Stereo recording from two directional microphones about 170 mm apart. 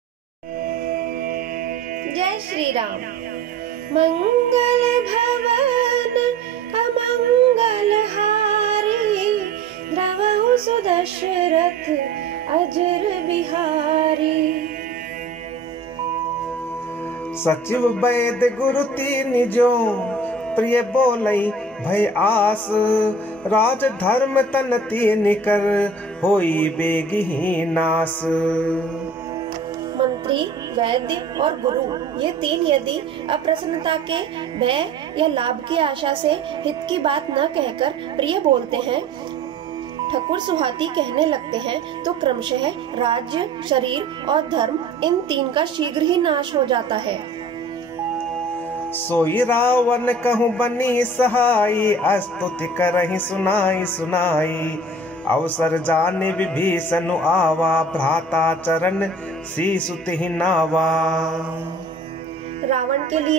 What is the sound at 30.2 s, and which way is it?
A woman's voice, 30° right (ahead or behind).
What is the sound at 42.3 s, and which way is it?
A woman's voice, 30° right (ahead or behind).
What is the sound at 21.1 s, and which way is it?
Music, 10° left (ahead or behind).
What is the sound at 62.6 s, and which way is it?
Music, 40° right (ahead or behind).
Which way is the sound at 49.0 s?
10° left (ahead or behind).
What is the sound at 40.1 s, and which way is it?
A woman's voice, 30° right (ahead or behind).